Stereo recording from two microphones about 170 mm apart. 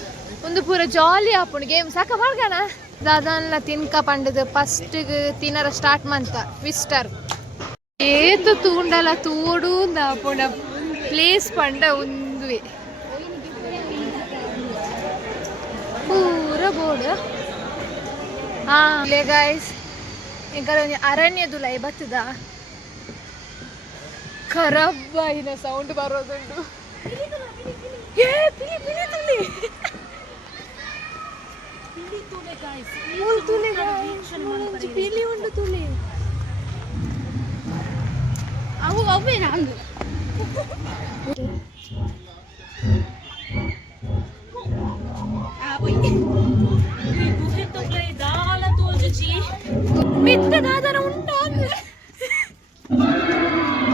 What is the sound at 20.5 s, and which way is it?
Speech, 20° left (ahead or behind).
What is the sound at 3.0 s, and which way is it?
Speech, 5° right (ahead or behind).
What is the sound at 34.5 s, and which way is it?
Speech, 25° right (ahead or behind).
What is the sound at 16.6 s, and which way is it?
Speech, 25° left (ahead or behind).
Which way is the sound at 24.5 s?
20° left (ahead or behind).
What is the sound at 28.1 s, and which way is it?
Speech, 15° left (ahead or behind).